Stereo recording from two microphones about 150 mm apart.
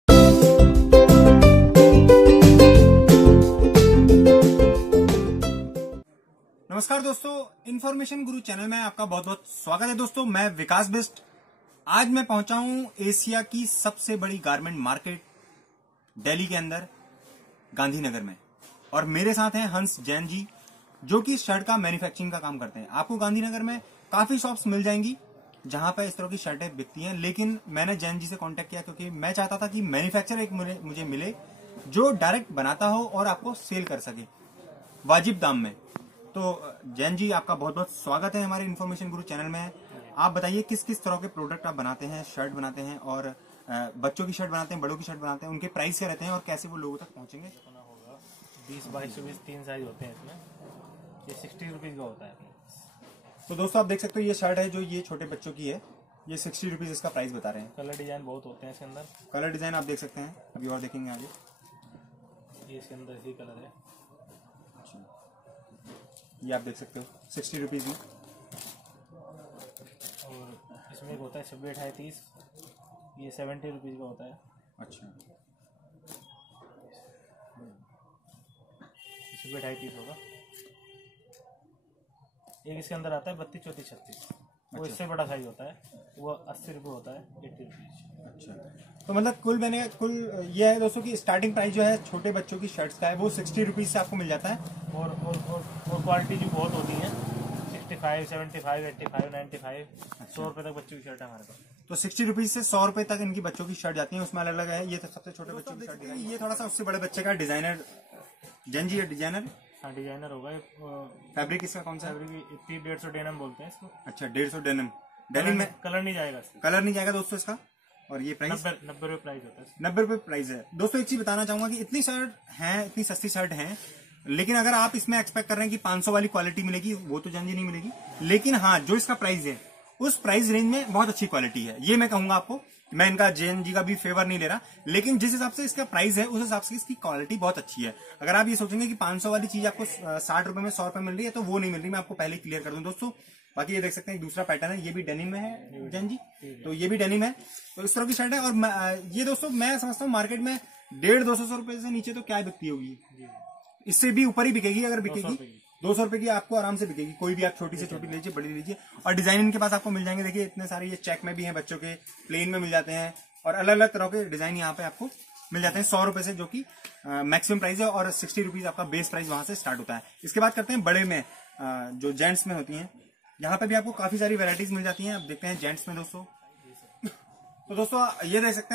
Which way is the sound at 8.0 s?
55° left (ahead or behind).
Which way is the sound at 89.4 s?
55° left (ahead or behind).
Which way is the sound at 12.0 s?
45° left (ahead or behind).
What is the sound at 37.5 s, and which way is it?
Speech, 20° left (ahead or behind).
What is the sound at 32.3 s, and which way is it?
Speech, 55° left (ahead or behind).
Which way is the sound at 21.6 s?
55° left (ahead or behind).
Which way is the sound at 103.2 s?
50° left (ahead or behind).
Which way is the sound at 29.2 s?
55° left (ahead or behind).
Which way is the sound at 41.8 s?
20° left (ahead or behind).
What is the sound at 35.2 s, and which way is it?
Speech, 55° left (ahead or behind).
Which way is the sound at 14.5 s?
50° left (ahead or behind).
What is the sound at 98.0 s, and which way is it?
Speech, 20° left (ahead or behind).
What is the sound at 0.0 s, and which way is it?
Music, centre (ahead or behind).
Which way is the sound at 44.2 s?
45° left (ahead or behind).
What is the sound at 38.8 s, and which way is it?
Speech, 50° left (ahead or behind).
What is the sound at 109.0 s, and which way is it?
Speech, 50° left (ahead or behind).